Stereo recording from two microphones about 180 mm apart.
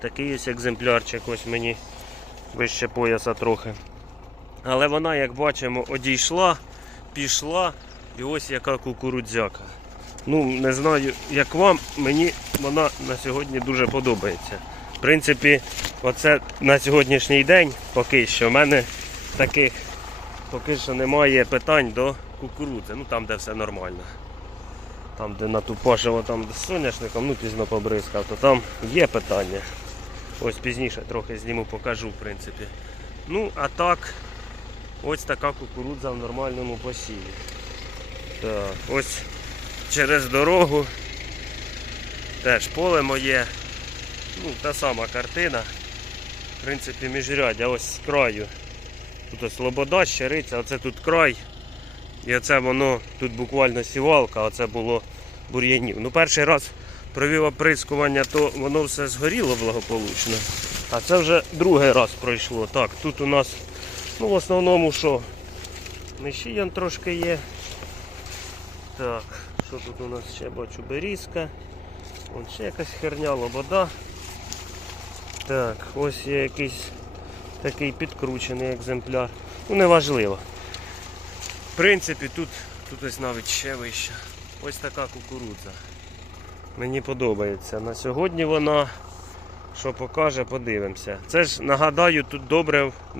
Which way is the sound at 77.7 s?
5° right (ahead or behind).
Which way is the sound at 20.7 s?
25° right (ahead or behind).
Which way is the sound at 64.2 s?
15° left (ahead or behind).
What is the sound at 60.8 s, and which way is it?
Speech, 15° right (ahead or behind).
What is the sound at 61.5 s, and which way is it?
Speech, 10° left (ahead or behind).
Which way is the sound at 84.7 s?
20° left (ahead or behind).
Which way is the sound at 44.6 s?
10° left (ahead or behind).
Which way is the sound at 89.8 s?
15° right (ahead or behind).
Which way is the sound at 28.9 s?
Centre (ahead or behind).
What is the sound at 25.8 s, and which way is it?
Speech, 5° right (ahead or behind).